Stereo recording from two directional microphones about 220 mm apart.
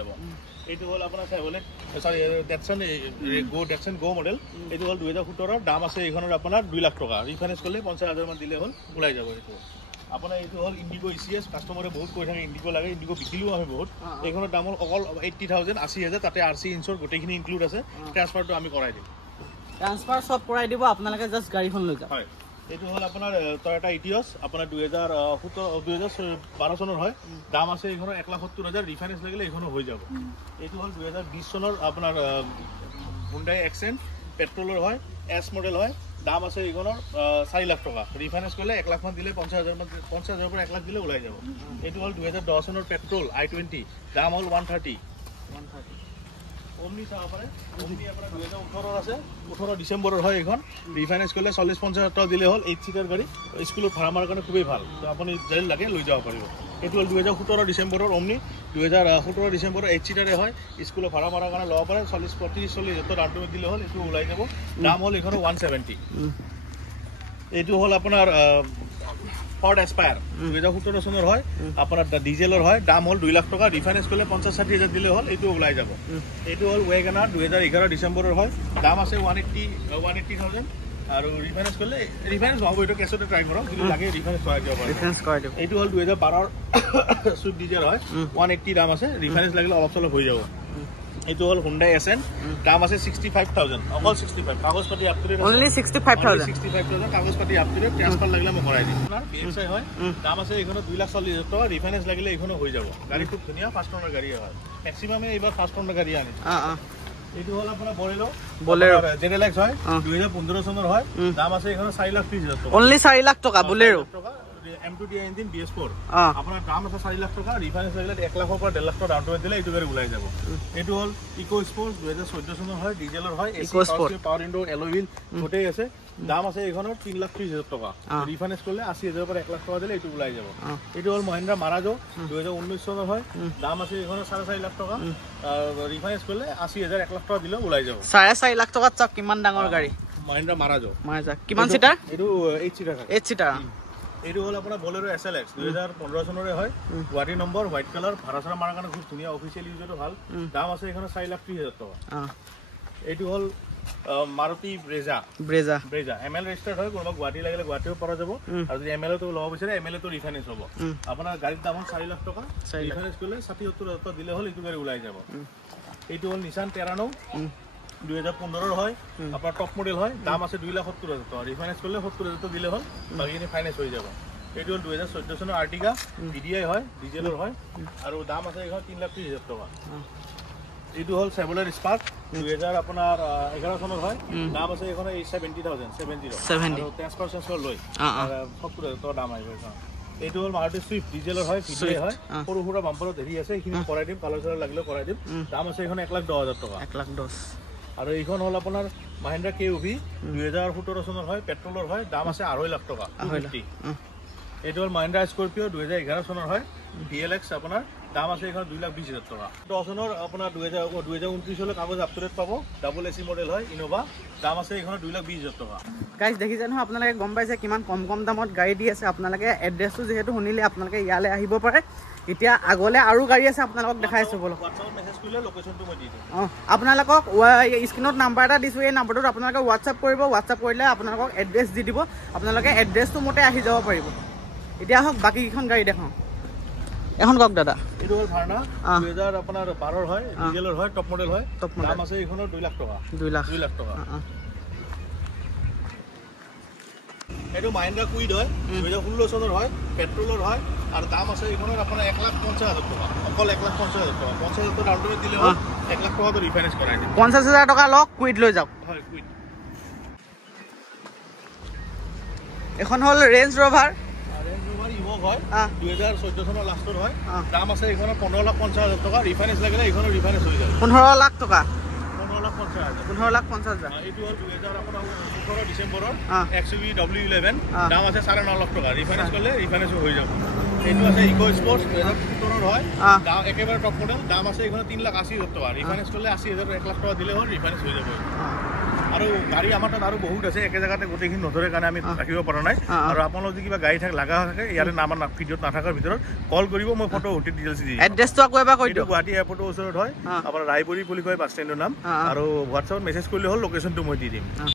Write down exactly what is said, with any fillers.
এইটো হল আপোনাৰ চাই বলে সৰি ডেটসন গো ডেটসন গো মডেল এইটো হল দুই হাজাৰ সোতৰ দাম আছে এইখনৰ আপোনাৰ দুই লাখ টকা ৰিফাইনেন্স কৰিলে পঞ্চাছ হাজাৰ মান দিলে হল ওলাই যাব এইটো আপোনাৰ এইটো হল ইন্ডিগো ইচিএস কাস্টমাৰে বহুত কৈ থাকে ইন্ডিগো লাগে ইন্ডিগো বিকিলো আমি বহুত এইখনৰ দাম হল অকল আশী হাজাৰ আশী হাজাৰ তাতে আৰসি ইনচুৰ গোটেইখিনি ইনক্লুড আছে ট্ৰান্সফাৰটো আমি কৰাই দিম ট্ৰান্সফাৰ সব কৰাই দিব আপোনালোকে জাস্ট গাড়ীখন লৈ যাওক হয় এইটো হল আপোনাৰ টয়োটা ইটিঅস আপোনাৰ দুই হাজাৰ সোতৰ দুই হাজাৰ বাৰ চনৰ হয় দাম আছে এইখনৰ এক লাখ সত্তৰ হাজাৰ ৰিফাইনেন্স লাগিলে এইখনো হৈ যাব এইটো হল দুই হাজাৰ বিশ চনৰ আপোনাৰ হুন্ডাই এক্সেন্ট পেট্ৰলৰ হয় এস মডেল হয় দাম আছে এইখনৰ চাৰি লাখ টকা ৰিফাইনেন্স কৰিলে এক লাখ মান দিলে পঞ্চাছ হাজাৰ মান পঞ্চাছ হাজাৰৰ পৰা এক লাখ দিলে ওলাই যাব এইটো হল দুই হাজাৰ দহ চনৰ পেট্ৰল আই টুৱেণ্টি দাম হল ওৱান থাৰ্টি ওৱান থাৰ্টি ওমনি চাব পাৰে ওমনি আপোনাৰ দুই হাজাৰ ওঠৰৰ আছে ওঠৰ ডিচেম্বৰৰ হয় এইখন ৰিফাইনেন্স কৰিলে চল্লিছ পঞ্চাছ হাজাৰ টকা দিলে হ'ল এইট চিটাৰ গাড়ী স্কুলত ভাড়া মাৰাৰ কাৰণে খুবেই ভাল আপুনি যদি লাগে লৈ যাব পাৰিব এইটো হ'ল দুই হাজাৰ সোতৰ ডিচেম্বৰৰ ওমনি দুই হাজাৰ সোতৰ ডিচেম্বৰৰ এইট চিটাৰে হয় স্কুলত ভাড়া মাৰাৰ কাৰণে ল'ব পাৰে চল্লিছ পঁয়ত্ৰিছ চল্লিছ হাজাৰ ডাউন পে'মেণ্ট দিলে হ'ল এইটো ওলাই যাব দাম হ'ল এইখনৰ ওৱান ছেভেণ্টি এইটো হ'ল আপোনাৰ ফৰ্ড এস্পায়াৰ দুই হাজাৰ সোতৰ চনৰ হয় আপোনাৰ ডিজেলৰ হয় দাম হ'ল দুই লাখ টকা ৰিফাইনেন্স কৰিলে পঞ্চাছ ষাঠি হাজাৰ দিলে হ'ল এইটো ওলাই যাব এইটো হ'ল ৱেগনাৰ দুই হাজাৰ এঘাৰ ডিচেম্বৰৰ হয় দাম আছে one eighty one eighty thousand আৰু ৰিফাইনেন্স কৰিলে ৰিফাইনেন্স নহ'ব এইটো কেছতে ট্ৰাই কৰক যদি লাগে ৰিফাইনেন্স কৰাই দিব পাৰে এইটো হ'ল দুই হাজাৰ বাৰৰ চুইফ্ট ডিজাৰ হয় ওৱান এইট্টি দাম আছে ৰিফাইনেন্স লাগিলে অলপ চলপ হৈ যাব এইটো হ'ল হুন্ডাই এসেন্ট দাম আছে ছিক্সটি ফাইভ থাউজেণ্ড অকল ছিক্সটি ফাইভ কাগজ পাতি up to date only sixty five thousand sixty five thousand কাগজ পাতি আপ টু ডেট ট্ৰান্সফাৰ লাগিলে মই কৰাই দিম আপোনাৰ বিএমছাই হয় দাম আছে এইখনৰ দুই লাখ চল্লিছ হাজাৰ টকা ৰিফাইনেন্স লাগিলে এইখনো হৈ যাব গাড়ী খুব ধুনীয়া ফাৰ্ষ্ট অনাৰ গাড়ী হয় মেক্সিমামে এইবাৰ ফাৰ্ষ্ট অনাৰ গাড়ী আনে এইটো হ'ল আপোনাৰ বলেৰো বলেৰো জেডএলএক্স হয় দুই হাজাৰ পোন্ধৰ চনৰ হয় দাম আছে এইখনৰ চাৰি লাখ ত্ৰিছ হাজাৰ টকা অনলি চাৰি লাখ টকা Bolero M two D engine B S four আপোনাৰ দাম আছে চাৰি লাখ টকা ৰিফাইনেন্স লাগিলে এক লাখৰ পৰা ডেৰ লাখ টকা ডাউন পে'মেণ্ট দিলে এইটো গাড়ী ওলাই যাব এইটো হ'ল ইকো স্পৰ্ট দুই হাজাৰ চৈধ্য চনৰ হয় ডিজেলৰ হয় AC power window alloy wheel গোটেই আছে দাম আছে এইখনৰ তিনি লাখ ত্ৰিছ হাজাৰ টকা ৰিফাইনেন্স কৰিলে আশী হাজাৰৰ পৰা এক লাখ টকা দিলে এইটো ওলাই যাব এইটো হ'ল মহিন্দ্ৰা মাৰাজো দুই হাজাৰ ঊনৈছ চনৰ হয় দাম আছে এইখনৰ চাৰে চাৰি লাখ টকা ৰিফাইনেন্স কৰিলে আশী হাজাৰ এক লাখ টকা দিলে ওলাই যাব চাৰে চাৰি লাখ টকাত চাওক কিমান ডাঙৰ গাড়ী মহিন্দ্ৰা মাৰাজো মাৰাজো কিমান চিটাৰ এইটো এইট চিটাৰ এইট চিটাৰ এইটো হ'ল আপোনাৰ বলেৰো এছ এল এক্স দুই হাজাৰ পোন্ধৰ চনৰে হয় গুৱাহাটী নম্বৰ হোৱাইট কালাৰ ভাড়া চাড়া মাৰাৰ কাৰণে খুব ধুনীয়া অফিচিয়েল ইউজটো ভাল দাম আছে এইখনৰ চাৰি লাখ ত্ৰিছ হাজাৰ টকা এইটো হল মাৰুতি ব্ৰেজা ব্ৰেজা ব্ৰেজা এমএল ৰেজিস্টার্ড হয় কোনবা গুৱাহাটী লাগিলে গুৱাহাটীও পৰা যাব আৰু যদি এমএল তো লব বিচাৰে এমএল তো ৰিফাইনেন্স হ'ব আপোনাৰ গাড়ীৰ দাম চাৰি লাখ টকা ৰিফাইনেন্স কৰিলে ষাঠি সত্তৰ হাজাৰ টকা দিলে হল এইটো গাড়ী ওলাই যাব এইটো হল নিশান তেৰানো দুই হাজাৰ পোন্ধৰ হয় আপোনাৰ টপ মডেল হয় দাম আছে দুই লাখ সত্তৰ হাজাৰ টকা ৰিফাইনেন্স কৰিলে সত্তৰ হাজাৰ টকা দিলে হল বাকিখিনি ফাইনেন্স হৈ যাব এইটো হল দুই হাজাৰ চৈধ্য চনৰ আৰ্টিকা ডিডিআই হয় ডিজেলৰ হয় আৰু দাম আছে এখন তিন লাখ ত্ৰিশ হাজাৰ টকা এইটো হল চেভলাৰ স্পাৰ্ক দুই হাজাৰ আপোনাৰ এঘাৰ চনৰ হয় দাম আছে এখন সত্তৰ হাজাৰ সত্তৰ আৰু দহ পাৰ্চেণ্ট লৈ সত্তৰ হাজাৰ টকা দাম আহিব এখন এইটো হল মাৰুতি সুইফট ডিজেলৰ হয় ভিডিআই হয় সৰু সৰু বাম্পাৰত হেৰি আছে এইখিনি কৰাই দিম কালাৰ চালাৰ লাগিলে কৰাই দিম দাম আছে এখন এক লাখ দহ হাজাৰ টকা এক লাখ দহ আৰু এইখন হল আপোনাৰ মহিন্দ্ৰা কেউভি দুই হাজাৰ সোতৰ চনৰ হয় পেট্ৰলৰ হয় দাম আছে আঢ়ৈ লাখ টকা এইটো হল মহিন্দ্ৰা স্কৰপিঅ দুই হাজাৰ এঘাৰ চনৰ হয় ডিএলএক্স আপোনাৰ দাম আছে এখন দুই লাখ বিশ হাজাৰ টকা দহ চনৰ আপোনাৰ দুই হাজাৰ দুই হাজাৰ ঊনত্ৰিছলৈ কাগজ আপ টু ডেট পাব ডাবল এচি মডেল হয় ইনোভা দাম আছে এখন দুই লাখ বিশ হাজাৰ টকা গাইজ দেখিছে নহয় আপোনালোকে গম পাইছে কিমান কম কম দামত গাড়ী দি আছে আপোনালোকে এড্ৰেছটো যিহেতু শুনিলে আপোনালোকে ইয়ালৈ আহিব পাৰে এতিয়া আগলে আৰু গাড়ী আছে আপোনালোকক দেখাইছো বলক হোৱাটছআপ মেছেজ কৰিলে লোকেশনটো মই দি দিম অঁ আপোনালোকক স্ক্ৰীনত নাম্বাৰ এটা দিছো এই নাম্বাৰটোত আপোনালোকে হোৱাটছআপ কৰিব হোৱাটছআপ কৰিলে আপোনালোকক এড্ৰেছ দি দিব আপোনালোকে এড্ৰেছটো মতে আহি যাব পাৰিব এতিয়া হওক বাকি কেইখন গাড়ী দেখাওঁ এখন কক দাদা এইটো হল ভাৰ্না দুই হাজাৰ আপোনাৰ বাৰ হয় ডিজেলৰ হয় টপ মডেল হয় দাম আছে এইখনৰ দুই লাখ টকা দুই লাখ দুই লাখ টকা এইটো মহিন্দ্ৰা কুইড হয় দুই হাজাৰ ষোল্ল চনৰ হয় পেট্ৰলৰ হয় আৰু দাম আছে এইখনৰ আপোনাৰ এক লাখ পঞ্চাছ হাজাৰ টকা অকল এক লাখ পঞ্চাছ হাজাৰ টকা পঞ্চাছ হাজাৰ টকা ডাউন পেমেণ্ট দিলে হ'ল এক লাখ টকা ৰিফাইনেন্স কৰাই দিম পঞ্চাছ হাজাৰ টকা লওক কুইড লৈ যাওক হয় কুইড এখন হল ৰেঞ্জ ৰভাৰ হয় দুই হাজাৰ চৈধ্য চনৰ লাষ্টৰ হয় দাম আছে এইখনৰ পোন্ধৰ লাখ পঞ্চাছ হাজাৰ টকা ৰিফাইনেন্স লাগিলে এইখনৰ ৰিফাইনেন্স হৈ যায় পোন্ধৰ লাখ টকা পোন্ধৰ লাখ পঞ্চাছ হাজাৰ পোন্ধৰ লাখ পঞ্চাছ হাজাৰ এইটো হল দুই হাজাৰ আপোনাৰ ওঠৰ ডিচেম্বৰৰ এক্সইউভি ডব্লিউ ইলেভেন দাম আছে চাৰে ন লাখ টকা ৰিফাইনেন্স কৰিলে ৰিফাইনেন্স হৈ যাব এইটো আছে ইকো স্পৰ্টছ দুই হাজাৰ সোতৰৰ হয় দাম একেবাৰে টপ মডেল দাম আছে এইখনৰ তিন লাখ আশী হাজাৰ টকা ৰিফাইনেন্স কৰিলে আশী হাজাৰ এক লাখ টকা দিলে হ'ল ৰিফাইনেন্স হৈ যাব আৰু গাড়ী আমাৰ তাত আৰু বহুত আছে একে জেগাতে গোটেইখিনি নধৰে কাৰণে আমি ৰাখিব পৰা নাই আৰু আপোনালোক যদি কিবা গাড়ী থাকে লগা থাকে ইয়াৰে নাম্বাৰ ভিডিঅ'ত নাথাকাৰ ভিতৰত কল কৰিব মই ফটো উঠি ডিটেইলছ দি এড্ৰেছটো আকৌ এবাৰ কৈ দিওঁ গুৱাহাটী এয়াৰপৰ্টৰ ওচৰত হয় আপোনাৰ ৰায়পুৰী বুলি কয় বাছ ষ্টেণ্ডৰ নাম আৰু হোৱাটছআপত মেছেজ কৰিলে হ'ল লোকেশনটো মই দি দিম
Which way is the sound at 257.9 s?
5° right (ahead or behind).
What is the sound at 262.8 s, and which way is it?
A man's voice, 5° left (ahead or behind).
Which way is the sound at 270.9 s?
5° left (ahead or behind).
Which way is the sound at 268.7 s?
30° left (ahead or behind).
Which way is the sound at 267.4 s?
45° left (ahead or behind).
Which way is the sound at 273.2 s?
5° left (ahead or behind).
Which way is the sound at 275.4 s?
40° left (ahead or behind).